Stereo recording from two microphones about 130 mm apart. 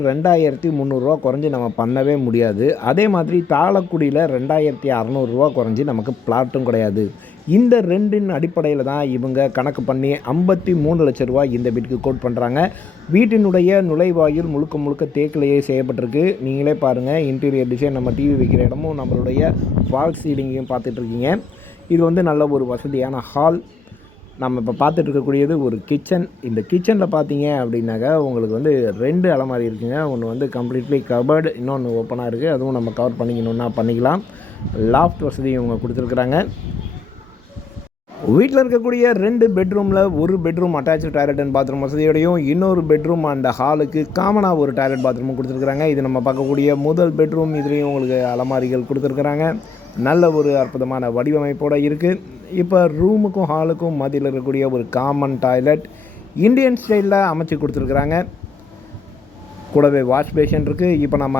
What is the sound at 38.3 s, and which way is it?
A man's voice, 25° left (ahead or behind).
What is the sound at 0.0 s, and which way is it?
Speech, 20° left (ahead or behind).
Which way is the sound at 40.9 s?
20° left (ahead or behind).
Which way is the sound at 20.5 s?
15° left (ahead or behind).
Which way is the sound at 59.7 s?
15° left (ahead or behind).